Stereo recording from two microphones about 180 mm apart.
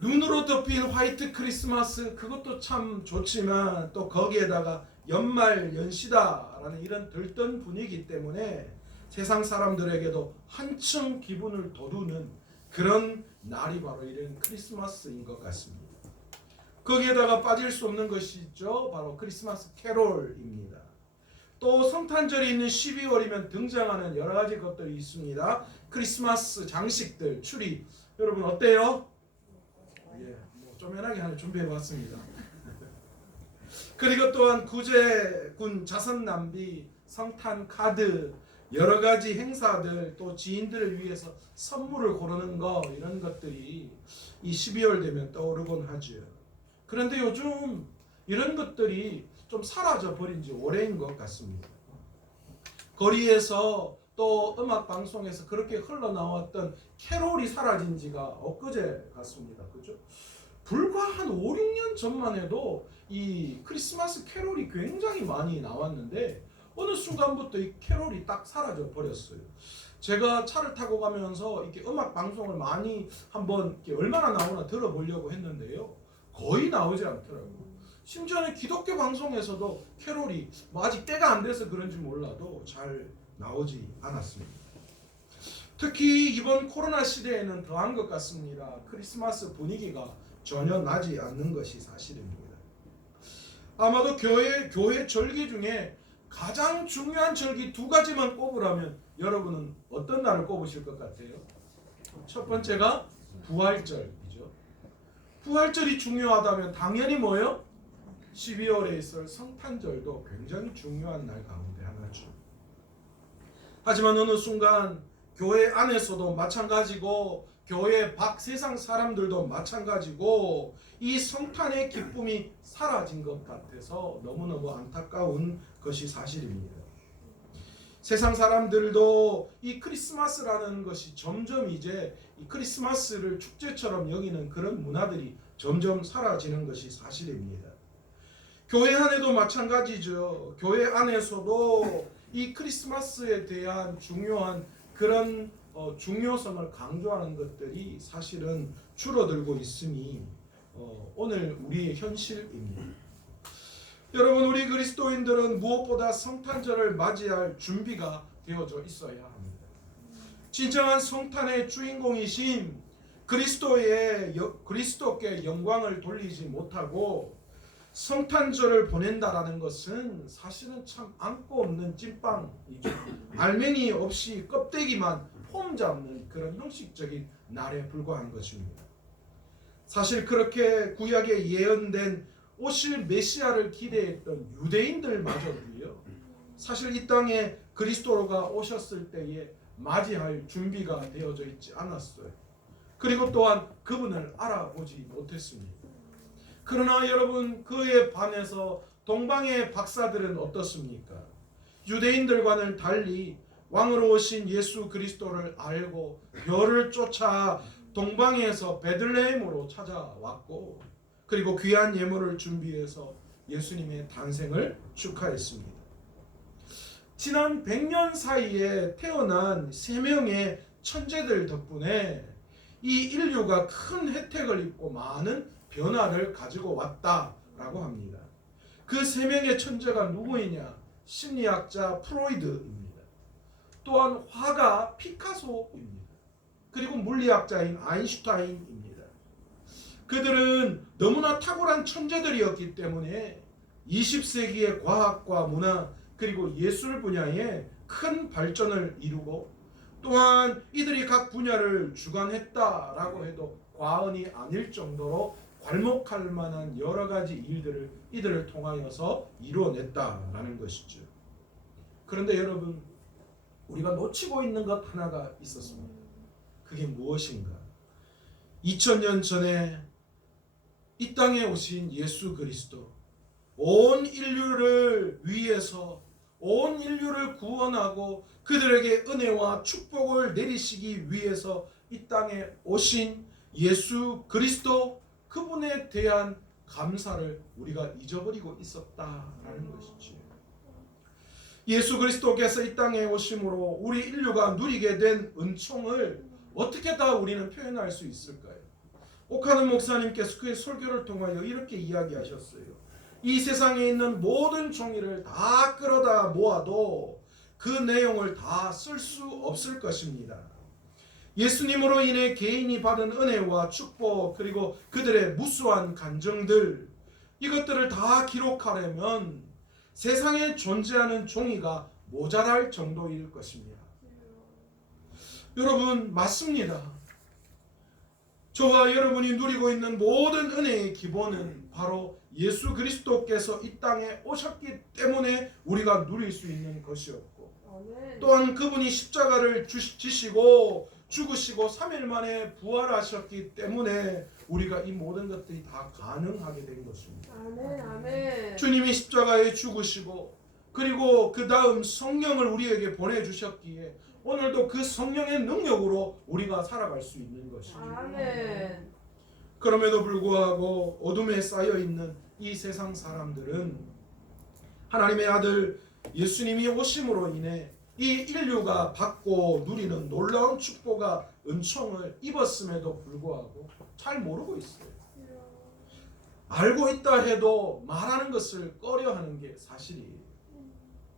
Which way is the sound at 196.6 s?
20° right (ahead or behind).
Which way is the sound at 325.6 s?
25° right (ahead or behind).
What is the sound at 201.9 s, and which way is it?
Speech, 25° right (ahead or behind).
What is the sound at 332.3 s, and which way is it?
A man's voice, 25° right (ahead or behind).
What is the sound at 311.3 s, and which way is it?
A man's voice, 25° right (ahead or behind).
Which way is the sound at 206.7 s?
25° right (ahead or behind).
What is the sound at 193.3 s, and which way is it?
Speech, 20° right (ahead or behind).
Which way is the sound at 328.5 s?
25° right (ahead or behind).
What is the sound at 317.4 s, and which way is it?
A man's voice, 25° right (ahead or behind).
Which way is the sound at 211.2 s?
25° right (ahead or behind).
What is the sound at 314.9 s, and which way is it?
A man's voice, 25° right (ahead or behind).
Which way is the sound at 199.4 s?
20° right (ahead or behind).